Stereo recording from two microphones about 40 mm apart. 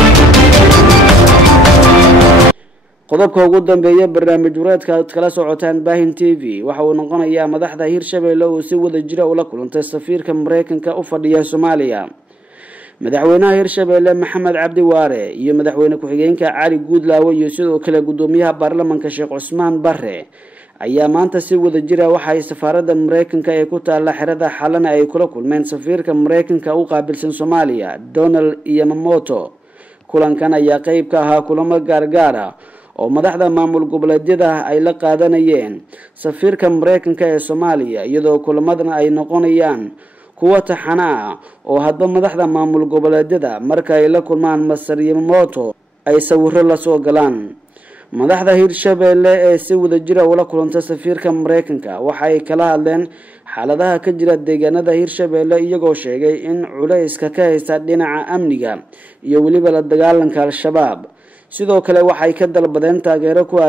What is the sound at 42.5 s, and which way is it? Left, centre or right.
A man's voice, right.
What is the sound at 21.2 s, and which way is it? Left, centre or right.
A man's voice, right.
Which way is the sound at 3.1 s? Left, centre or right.
Right.